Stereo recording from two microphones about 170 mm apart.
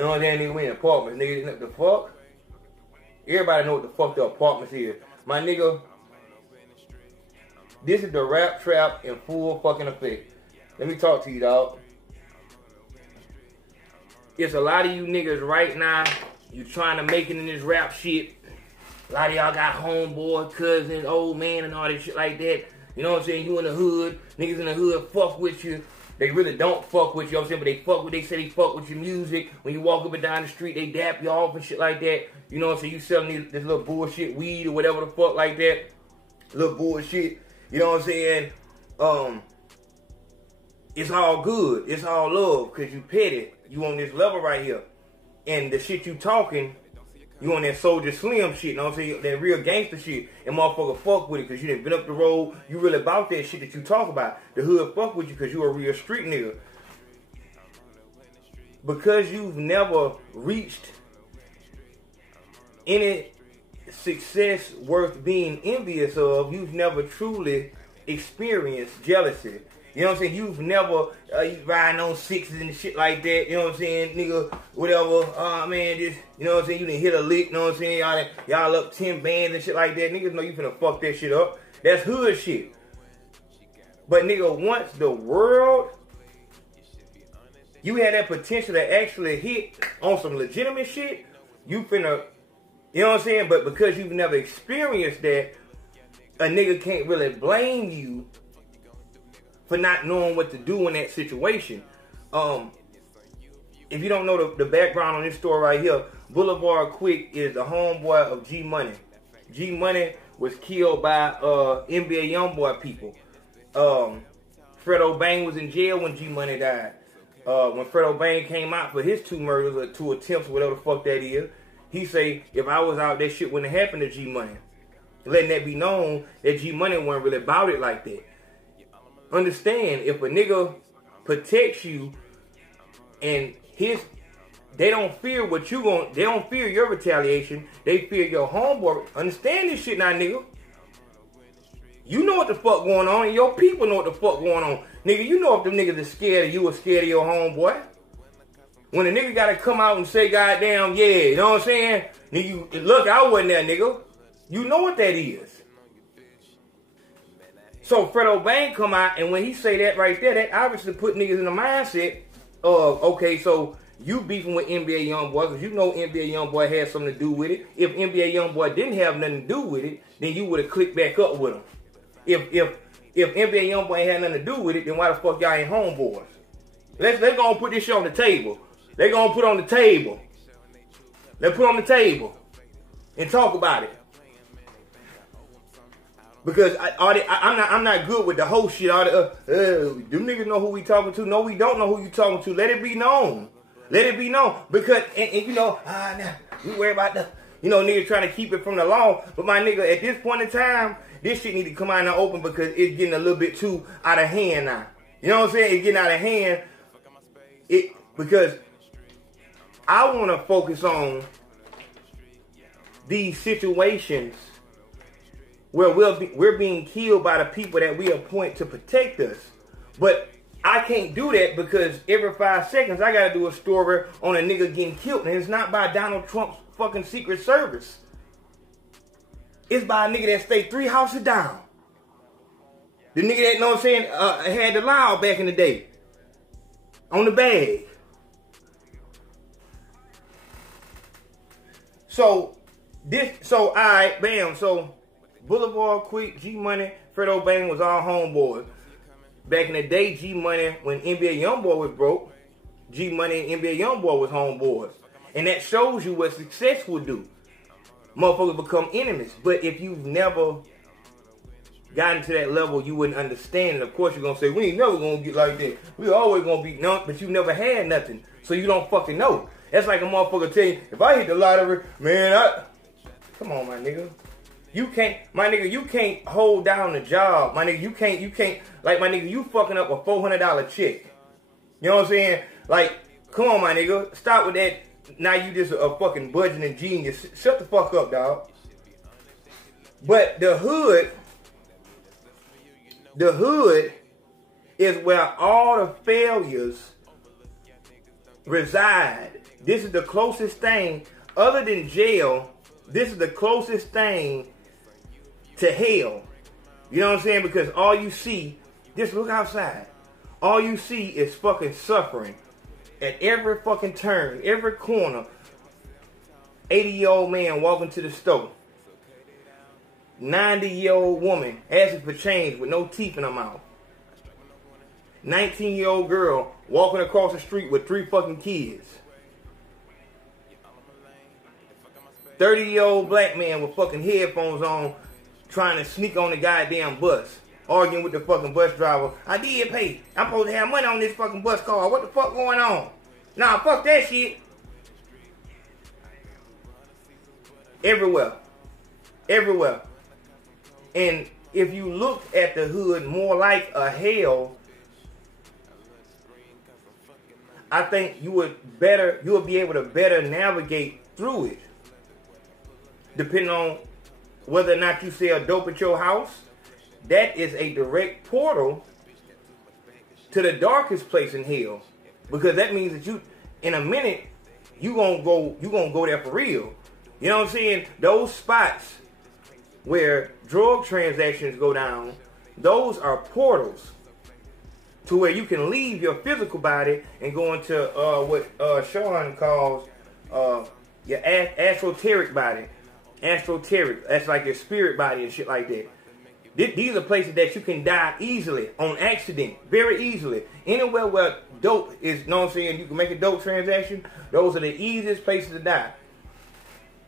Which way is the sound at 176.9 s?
15° right (ahead or behind).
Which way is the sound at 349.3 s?
15° right (ahead or behind).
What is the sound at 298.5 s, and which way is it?
A man's voice, 15° right (ahead or behind).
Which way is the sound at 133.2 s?
15° right (ahead or behind).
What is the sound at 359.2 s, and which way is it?
A man's voice, 15° right (ahead or behind).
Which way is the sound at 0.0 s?
15° right (ahead or behind).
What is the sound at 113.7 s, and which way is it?
Speech, 15° right (ahead or behind).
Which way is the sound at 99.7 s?
15° right (ahead or behind).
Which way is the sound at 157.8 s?
15° right (ahead or behind).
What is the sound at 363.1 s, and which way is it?
A man's voice, 15° right (ahead or behind).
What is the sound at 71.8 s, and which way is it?
A man's voice, 15° right (ahead or behind).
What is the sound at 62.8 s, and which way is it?
Speech, 15° right (ahead or behind).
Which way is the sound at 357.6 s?
15° right (ahead or behind).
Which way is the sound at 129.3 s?
15° right (ahead or behind).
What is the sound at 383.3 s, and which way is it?
Speech, 20° right (ahead or behind).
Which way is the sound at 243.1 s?
15° right (ahead or behind).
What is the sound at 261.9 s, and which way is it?
Speech, 15° right (ahead or behind).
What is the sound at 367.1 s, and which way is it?
A man's voice, 15° right (ahead or behind).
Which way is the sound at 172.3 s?
15° right (ahead or behind).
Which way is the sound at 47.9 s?
10° right (ahead or behind).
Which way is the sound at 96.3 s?
15° right (ahead or behind).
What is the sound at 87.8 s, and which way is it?
A man's voice, 15° right (ahead or behind).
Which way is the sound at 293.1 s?
15° right (ahead or behind).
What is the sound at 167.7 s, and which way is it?
Speech, 15° right (ahead or behind).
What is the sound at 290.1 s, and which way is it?
A man's voice, 15° right (ahead or behind).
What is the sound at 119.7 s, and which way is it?
Speech, 15° right (ahead or behind).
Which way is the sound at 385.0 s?
15° right (ahead or behind).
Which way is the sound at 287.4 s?
15° right (ahead or behind).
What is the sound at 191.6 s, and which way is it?
A man's voice, 15° right (ahead or behind).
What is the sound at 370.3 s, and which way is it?
A man's voice, 10° right (ahead or behind).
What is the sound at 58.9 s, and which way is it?
Speech, 15° right (ahead or behind).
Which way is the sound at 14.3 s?
10° right (ahead or behind).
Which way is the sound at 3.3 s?
15° right (ahead or behind).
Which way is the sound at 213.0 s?
15° right (ahead or behind).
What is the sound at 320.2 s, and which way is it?
Speech, 15° right (ahead or behind).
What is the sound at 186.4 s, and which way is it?
Speech, 15° right (ahead or behind).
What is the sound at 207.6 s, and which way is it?
A man's voice, 15° right (ahead or behind).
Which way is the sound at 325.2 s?
15° right (ahead or behind).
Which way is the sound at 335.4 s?
15° right (ahead or behind).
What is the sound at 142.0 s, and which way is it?
Speech, 15° right (ahead or behind).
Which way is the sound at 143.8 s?
10° right (ahead or behind).